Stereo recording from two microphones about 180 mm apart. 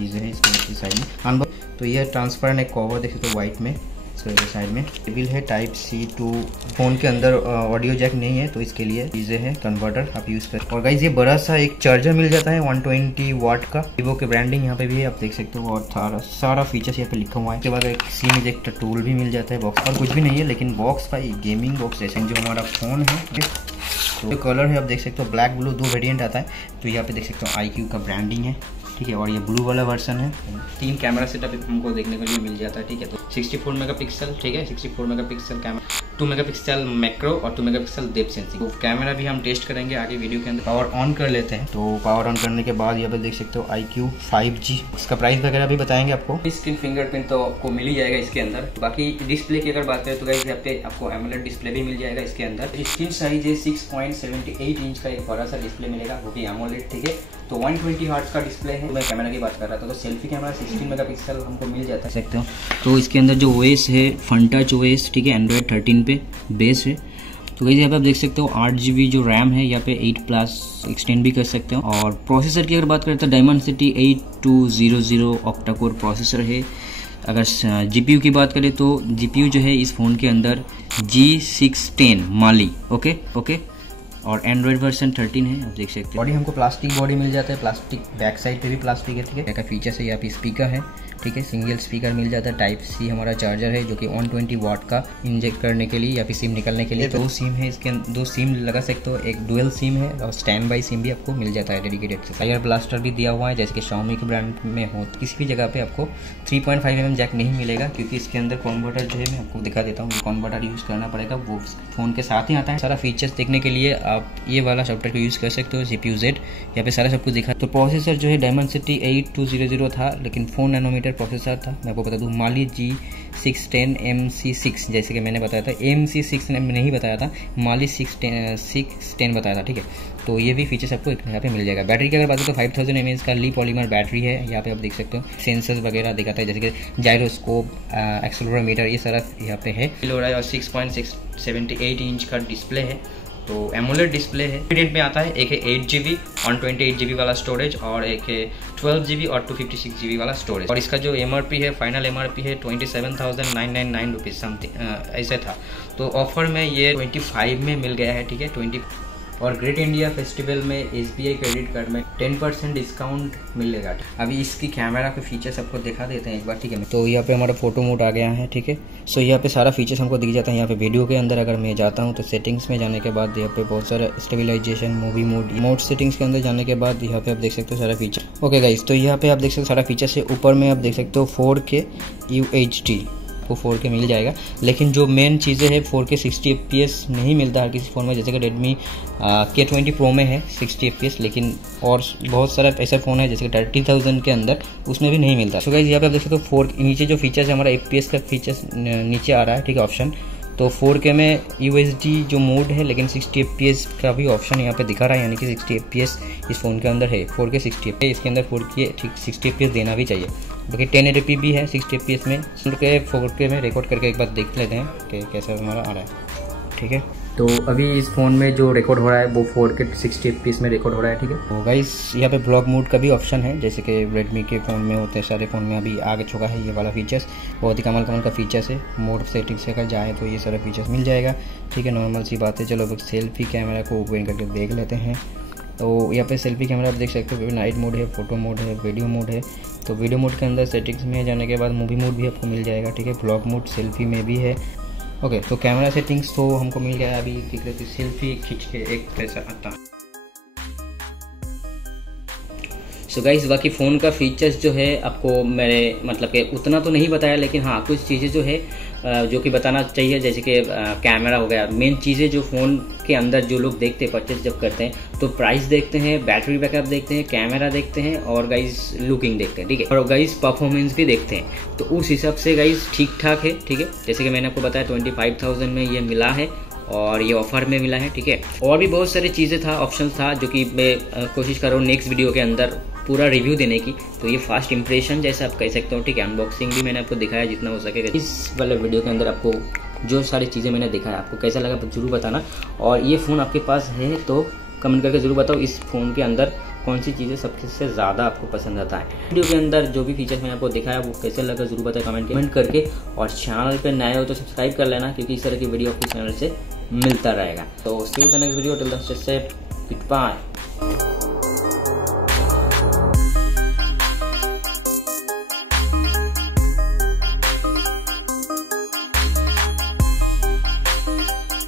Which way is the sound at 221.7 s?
50° right (ahead or behind).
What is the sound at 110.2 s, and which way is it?
Speech, 25° right (ahead or behind).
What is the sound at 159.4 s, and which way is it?
Speech, centre (ahead or behind).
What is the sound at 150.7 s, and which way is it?
Speech, 15° right (ahead or behind).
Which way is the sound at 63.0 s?
55° right (ahead or behind).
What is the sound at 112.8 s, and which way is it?
Speech, 45° right (ahead or behind).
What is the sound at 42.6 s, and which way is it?
Speech, 15° right (ahead or behind).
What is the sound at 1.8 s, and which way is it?
Speech, 20° right (ahead or behind).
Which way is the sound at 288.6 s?
10° right (ahead or behind).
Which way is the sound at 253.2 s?
Centre (ahead or behind).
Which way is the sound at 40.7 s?
Centre (ahead or behind).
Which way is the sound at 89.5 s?
50° right (ahead or behind).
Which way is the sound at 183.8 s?
50° right (ahead or behind).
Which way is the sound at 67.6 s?
40° right (ahead or behind).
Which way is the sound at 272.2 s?
10° left (ahead or behind).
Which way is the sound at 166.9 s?
50° right (ahead or behind).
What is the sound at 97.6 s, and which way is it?
Speech, 65° right (ahead or behind).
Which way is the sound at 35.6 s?
Centre (ahead or behind).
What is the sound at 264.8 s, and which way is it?
Speech, centre (ahead or behind).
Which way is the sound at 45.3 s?
25° right (ahead or behind).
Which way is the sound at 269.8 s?
10° left (ahead or behind).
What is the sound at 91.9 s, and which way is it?
Speech, 50° right (ahead or behind).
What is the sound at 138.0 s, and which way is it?
Speech, 60° right (ahead or behind).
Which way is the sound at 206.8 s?
60° right (ahead or behind).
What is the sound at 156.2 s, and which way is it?
Speech, 5° right (ahead or behind).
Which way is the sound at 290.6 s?
15° right (ahead or behind).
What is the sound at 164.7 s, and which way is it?
Speech, centre (ahead or behind).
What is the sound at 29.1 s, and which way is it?
Speech, 20° right (ahead or behind).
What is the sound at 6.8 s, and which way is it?
Speech, 15° right (ahead or behind).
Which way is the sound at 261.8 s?
45° right (ahead or behind).